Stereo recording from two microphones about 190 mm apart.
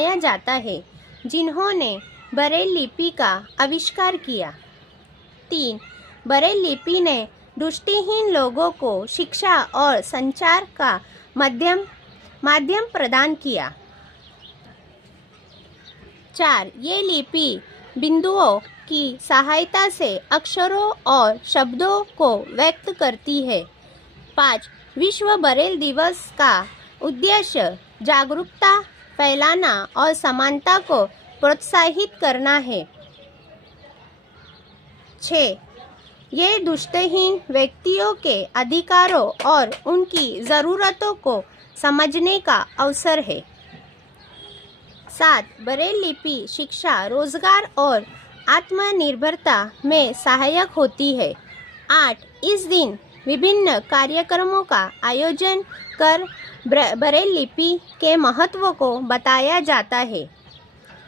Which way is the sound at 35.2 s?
20° left (ahead or behind).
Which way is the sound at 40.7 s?
15° left (ahead or behind).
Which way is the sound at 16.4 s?
20° left (ahead or behind).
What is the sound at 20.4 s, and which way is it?
A woman's voice, 20° left (ahead or behind).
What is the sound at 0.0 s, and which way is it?
A woman's voice, 20° left (ahead or behind).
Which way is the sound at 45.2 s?
20° left (ahead or behind).